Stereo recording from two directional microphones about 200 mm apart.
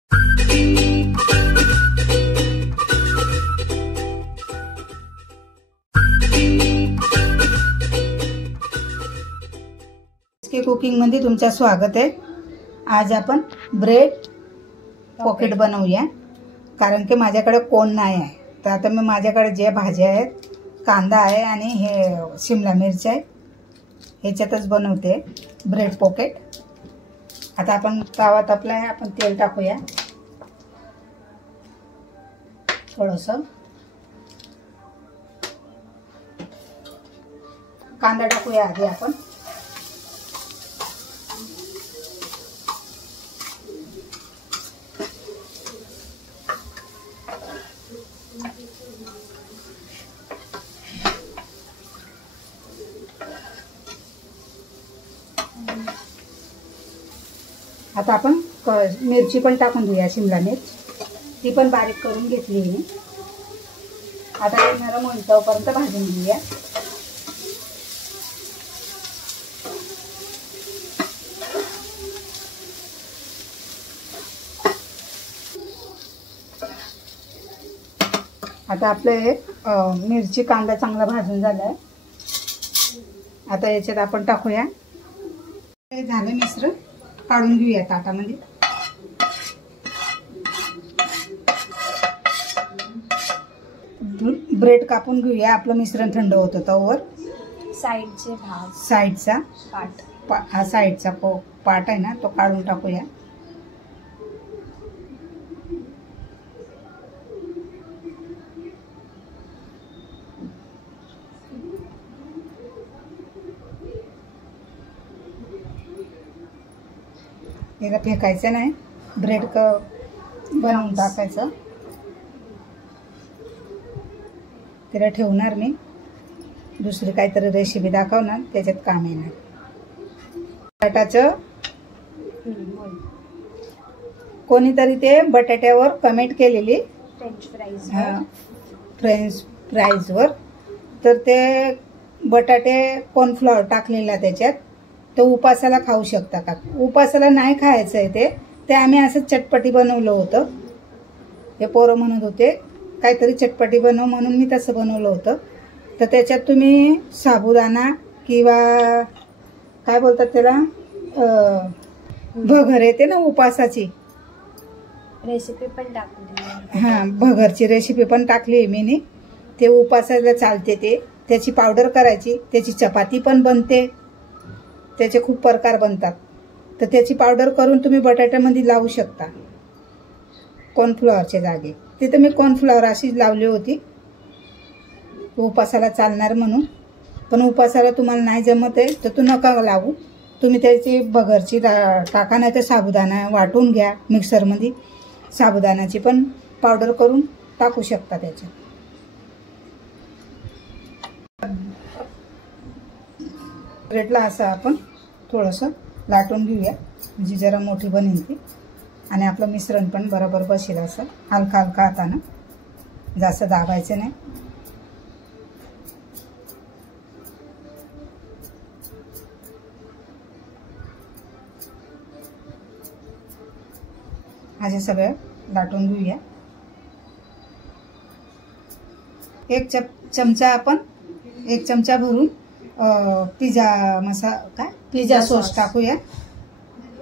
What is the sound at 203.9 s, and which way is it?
A woman's voice, 45° right (ahead or behind).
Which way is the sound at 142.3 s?
40° right (ahead or behind).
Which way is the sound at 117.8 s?
50° right (ahead or behind).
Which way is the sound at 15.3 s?
20° right (ahead or behind).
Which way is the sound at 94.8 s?
45° right (ahead or behind).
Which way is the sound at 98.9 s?
50° right (ahead or behind).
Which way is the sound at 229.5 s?
40° right (ahead or behind).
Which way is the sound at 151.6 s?
45° right (ahead or behind).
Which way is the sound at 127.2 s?
50° right (ahead or behind).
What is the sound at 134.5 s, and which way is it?
Speech, 30° right (ahead or behind).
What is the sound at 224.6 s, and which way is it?
A woman's voice, 45° right (ahead or behind).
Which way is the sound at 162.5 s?
40° right (ahead or behind).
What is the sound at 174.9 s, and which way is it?
A woman's voice, 45° right (ahead or behind).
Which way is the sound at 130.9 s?
45° right (ahead or behind).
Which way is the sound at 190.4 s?
45° right (ahead or behind).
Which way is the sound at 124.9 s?
50° right (ahead or behind).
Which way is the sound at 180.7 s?
50° right (ahead or behind).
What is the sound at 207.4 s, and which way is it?
A woman's voice, 50° right (ahead or behind).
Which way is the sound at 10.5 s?
30° right (ahead or behind).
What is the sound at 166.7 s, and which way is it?
A woman's voice, 45° right (ahead or behind).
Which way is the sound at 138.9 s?
35° right (ahead or behind).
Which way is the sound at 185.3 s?
45° right (ahead or behind).